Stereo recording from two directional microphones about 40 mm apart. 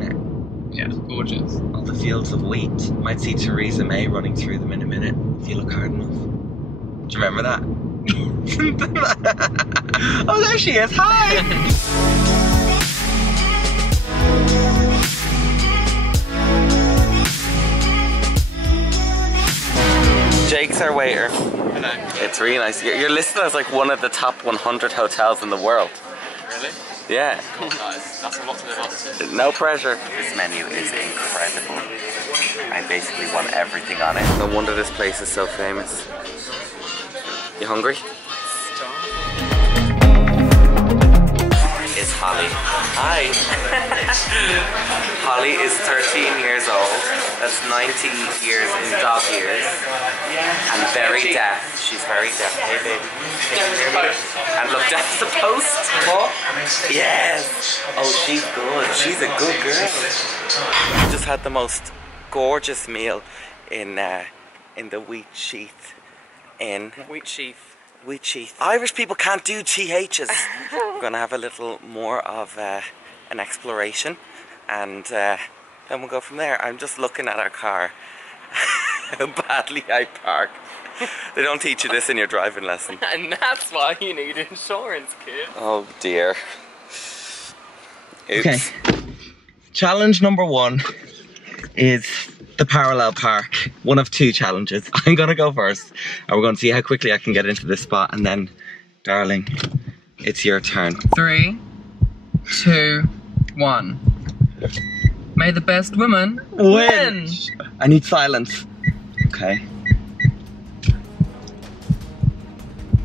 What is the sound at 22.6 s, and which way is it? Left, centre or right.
Speech, centre.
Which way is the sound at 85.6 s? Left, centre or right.
Centre.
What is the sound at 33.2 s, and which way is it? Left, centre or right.
Speech, left.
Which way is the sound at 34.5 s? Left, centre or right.
Centre.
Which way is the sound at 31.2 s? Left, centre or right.
Left.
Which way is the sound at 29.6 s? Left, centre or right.
Right.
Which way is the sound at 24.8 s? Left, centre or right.
Right.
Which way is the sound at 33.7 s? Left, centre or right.
Centre.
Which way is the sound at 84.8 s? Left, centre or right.
Left.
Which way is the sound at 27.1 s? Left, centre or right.
Right.